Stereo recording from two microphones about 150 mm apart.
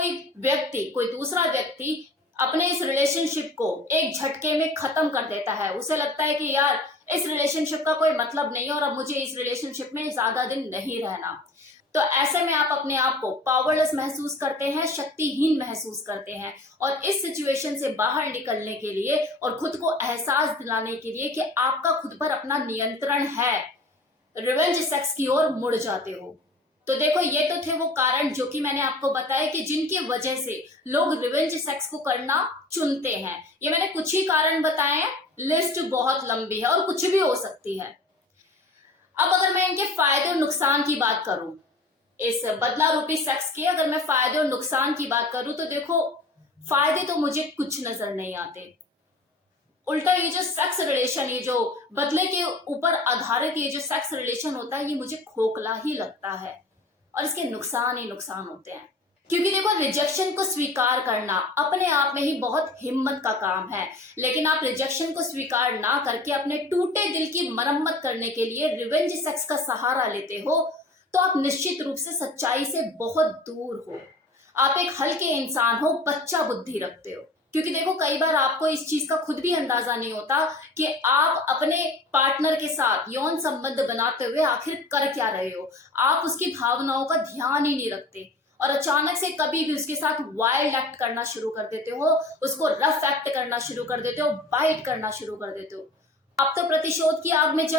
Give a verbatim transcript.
कोई व्यक्ति, कोई दूसरा व्यक्ति अपने इस रिलेशनशिप को एक झटके में खत्म कर देता है। उसे लगता है कि यार इस रिलेशनशिप का कोई मतलब नहीं है और अब मुझे इस रिलेशनशिप में ज्यादा दिन नहीं रहना। तो ऐसे में आप अपने आप को पावरलेस महसूस करते हैं, शक्तिहीन महसूस करते हैं और इस सिचुएशन से बाहर निकलने के लिए और खुद को एहसास दिलाने के लिए कि आपका खुद पर अपना नियंत्रण है, रिवेंज सेक्स की ओर मुड़ जाते हो। तो देखो, ये तो थे वो कारण जो कि मैंने आपको बताया कि जिनकी वजह से लोग रिवेंज सेक्स को करना चुनते हैं। ये मैंने कुछ ही कारण बताए हैं, लिस्ट बहुत लंबी है और कुछ भी हो सकती है। अब अगर मैं इनके फायदे और नुकसान की बात करूं, इस बदला रूपी सेक्स के अगर मैं फायदे और नुकसान की बात करूं तो देखो, फायदे तो मुझे कुछ नजर नहीं आते। उल्टा ये जो सेक्स रिलेशन, ये जो बदले के ऊपर आधारित ये जो सेक्स रिलेशन होता है, ये मुझे खोखला ही लगता है और इसके नुकसान ही नुकसान होते हैं। क्योंकि देखो, रिजेक्शन को स्वीकार करना अपने आप में ही बहुत हिम्मत का काम है, लेकिन आप रिजेक्शन को स्वीकार ना करके अपने टूटे दिल की मरम्मत करने के लिए रिवेंज सेक्स का सहारा लेते हो तो आप निश्चित रूप से सच्चाई से बहुत दूर हो। आप एक हल्के इंसान हो, बच्चा बुद्धि रखते हो। क्योंकि देखो, कई बार आपको इस चीज का खुद भी अंदाजा नहीं होता कि आप अपने पार्टनर के साथ यौन संबंध बनाते हुए आखिर कर क्या रहे हो। आप उसकी भावनाओं का ध्यान ही नहीं रखते और अचानक से कभी भी उसके साथ वाइल्ड एक्ट करना शुरू कर देते हो, उसको रफ एक्ट करना शुरू कर देते हो, बाइट करना शुरू कर देते हो। आप तो प्रतिशोध की आग में जल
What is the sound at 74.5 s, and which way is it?
A woman's voice, 15° right (ahead or behind).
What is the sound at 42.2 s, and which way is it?
A woman's voice, 15° right (ahead or behind).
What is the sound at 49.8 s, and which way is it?
A woman's voice, 15° right (ahead or behind).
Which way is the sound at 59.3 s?
20° right (ahead or behind).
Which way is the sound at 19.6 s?
20° right (ahead or behind).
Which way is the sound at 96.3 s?
15° right (ahead or behind).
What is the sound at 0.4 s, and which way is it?
A woman's voice, 15° right (ahead or behind).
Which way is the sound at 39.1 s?
15° right (ahead or behind).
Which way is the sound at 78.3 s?
20° right (ahead or behind).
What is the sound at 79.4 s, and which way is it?
A woman's voice, 20° right (ahead or behind).